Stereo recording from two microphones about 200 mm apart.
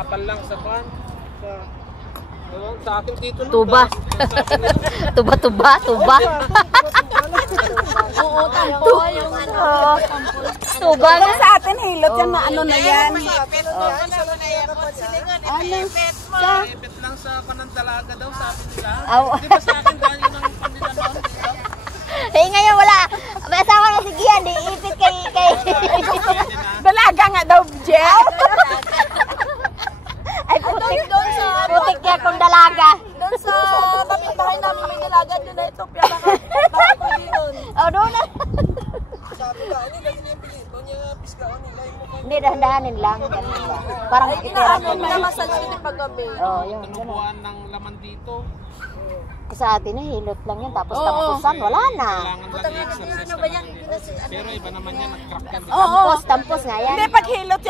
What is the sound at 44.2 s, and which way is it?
Speech, 10° left (ahead or behind).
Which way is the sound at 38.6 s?
10° right (ahead or behind).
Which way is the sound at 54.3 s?
35° left (ahead or behind).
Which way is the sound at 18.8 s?
15° left (ahead or behind).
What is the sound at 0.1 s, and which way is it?
Speech, 50° left (ahead or behind).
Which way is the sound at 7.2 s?
Centre (ahead or behind).